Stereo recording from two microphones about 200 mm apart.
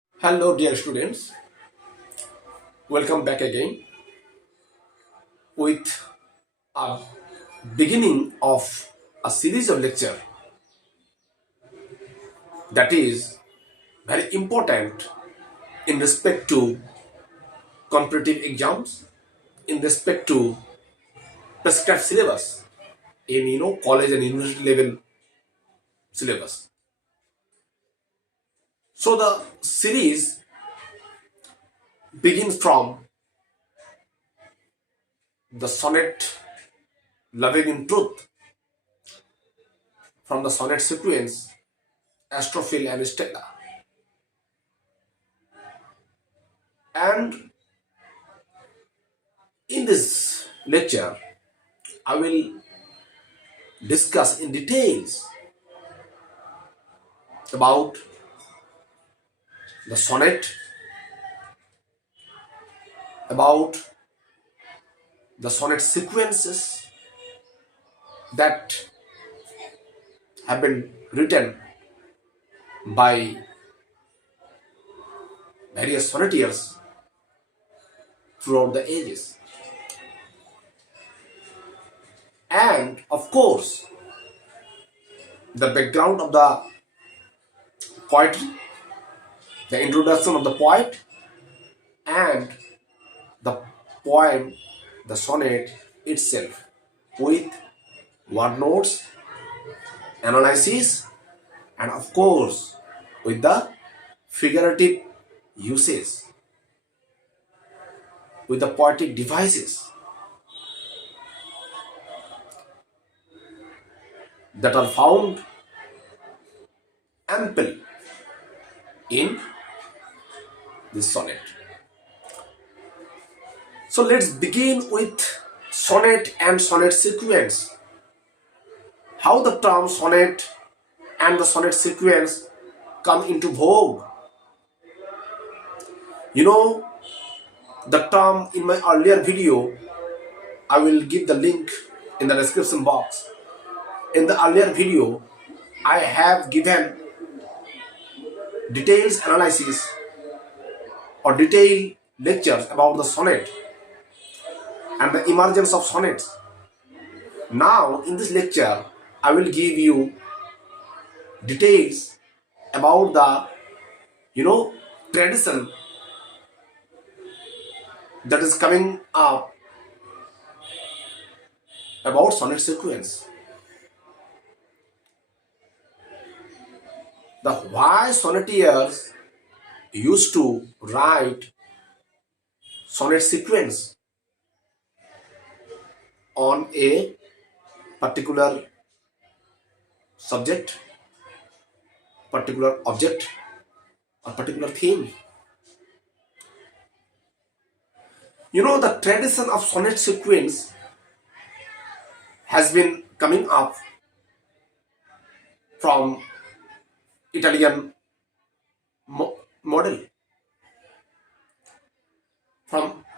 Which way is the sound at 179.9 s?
15° left (ahead or behind).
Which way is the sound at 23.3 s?
15° left (ahead or behind).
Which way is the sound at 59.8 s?
20° left (ahead or behind).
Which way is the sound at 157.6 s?
15° left (ahead or behind).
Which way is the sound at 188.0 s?
15° left (ahead or behind).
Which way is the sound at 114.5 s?
20° left (ahead or behind).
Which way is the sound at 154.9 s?
15° left (ahead or behind).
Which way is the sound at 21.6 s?
15° left (ahead or behind).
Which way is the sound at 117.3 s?
20° left (ahead or behind).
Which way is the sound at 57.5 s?
20° left (ahead or behind).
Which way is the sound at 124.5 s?
15° left (ahead or behind).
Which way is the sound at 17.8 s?
15° left (ahead or behind).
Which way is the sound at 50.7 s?
20° left (ahead or behind).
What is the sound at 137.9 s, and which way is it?
Music, 20° left (ahead or behind).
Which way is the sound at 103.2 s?
20° left (ahead or behind).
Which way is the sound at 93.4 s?
15° left (ahead or behind).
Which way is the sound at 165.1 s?
15° left (ahead or behind).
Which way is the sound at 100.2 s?
20° left (ahead or behind).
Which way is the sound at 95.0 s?
20° left (ahead or behind).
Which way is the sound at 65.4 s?
20° left (ahead or behind).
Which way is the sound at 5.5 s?
20° left (ahead or behind).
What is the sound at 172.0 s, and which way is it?
Speech, 20° left (ahead or behind).